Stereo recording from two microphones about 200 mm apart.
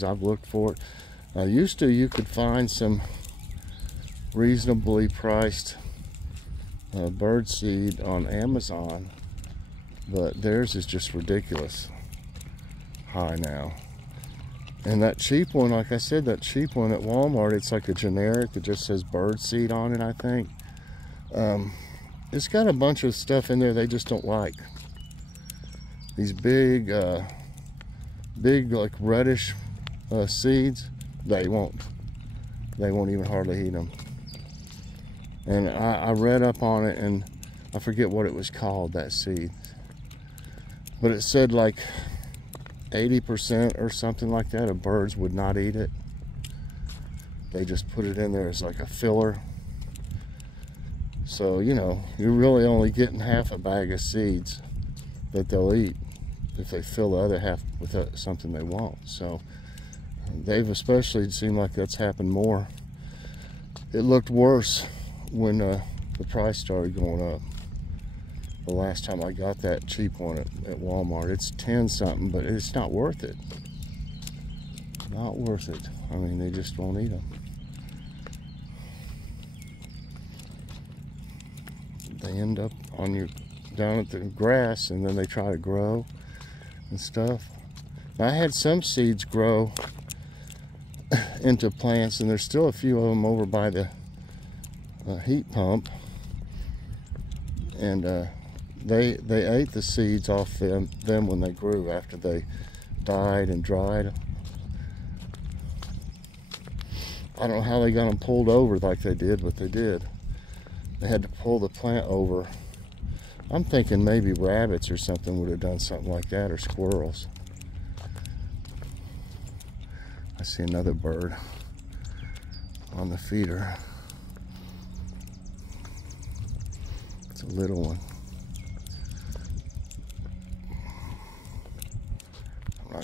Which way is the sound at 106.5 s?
25° left (ahead or behind).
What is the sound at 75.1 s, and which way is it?
Speech, 25° left (ahead or behind).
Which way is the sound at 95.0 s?
20° left (ahead or behind).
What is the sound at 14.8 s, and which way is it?
Speech, 15° left (ahead or behind).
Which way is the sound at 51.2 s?
20° left (ahead or behind).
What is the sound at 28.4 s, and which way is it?
Speech, 20° left (ahead or behind).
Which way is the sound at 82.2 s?
20° left (ahead or behind).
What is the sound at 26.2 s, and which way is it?
Speech, 15° left (ahead or behind).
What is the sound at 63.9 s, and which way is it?
Speech, 20° left (ahead or behind).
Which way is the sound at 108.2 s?
25° left (ahead or behind).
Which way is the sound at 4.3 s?
20° left (ahead or behind).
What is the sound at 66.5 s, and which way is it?
Speech, 25° left (ahead or behind).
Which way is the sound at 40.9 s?
25° left (ahead or behind).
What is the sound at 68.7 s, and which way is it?
Speech, 20° left (ahead or behind).